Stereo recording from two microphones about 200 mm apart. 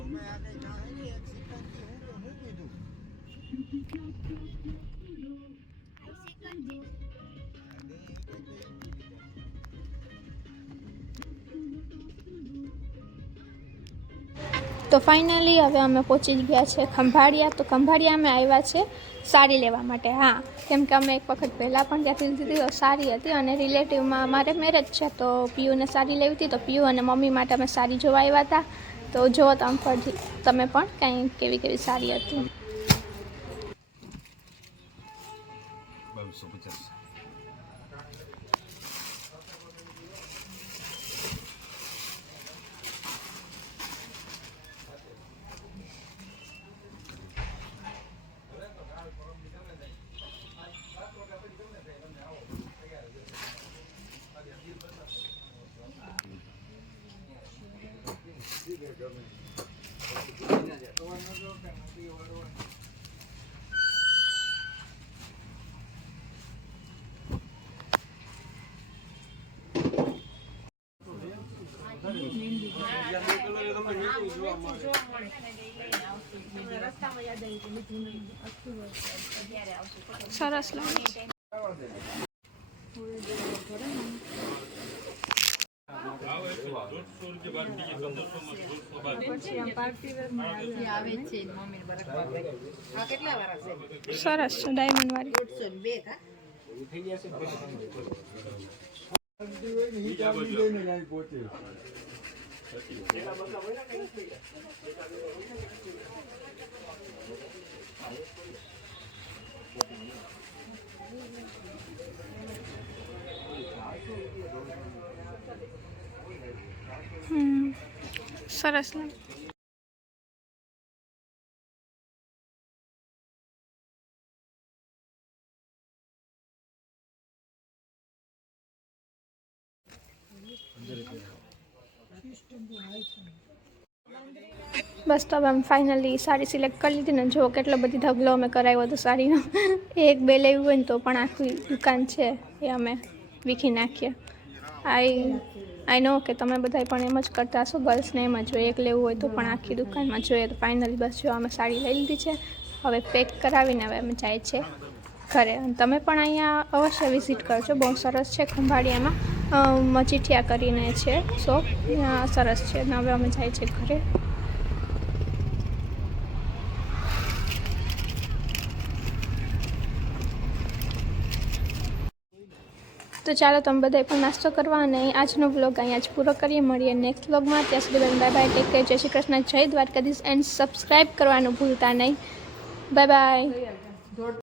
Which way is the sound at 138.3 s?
10° right (ahead or behind).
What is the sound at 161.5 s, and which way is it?
A woman's voice, 10° right (ahead or behind).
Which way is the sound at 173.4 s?
20° right (ahead or behind).